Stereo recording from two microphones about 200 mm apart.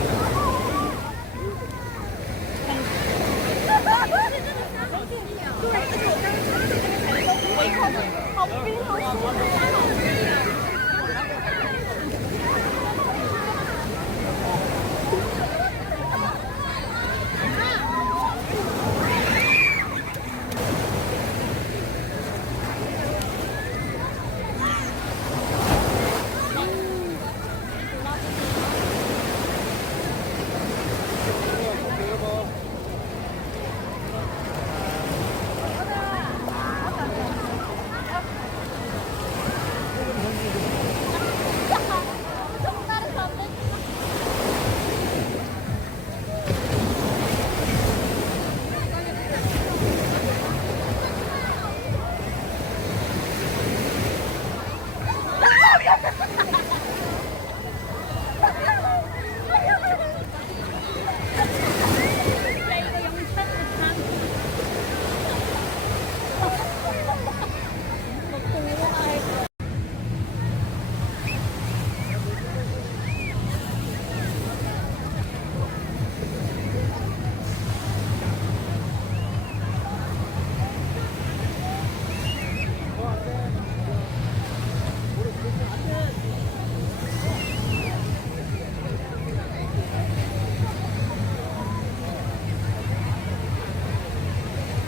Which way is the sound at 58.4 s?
50° left (ahead or behind).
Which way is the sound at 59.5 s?
50° left (ahead or behind).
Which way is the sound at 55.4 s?
50° left (ahead or behind).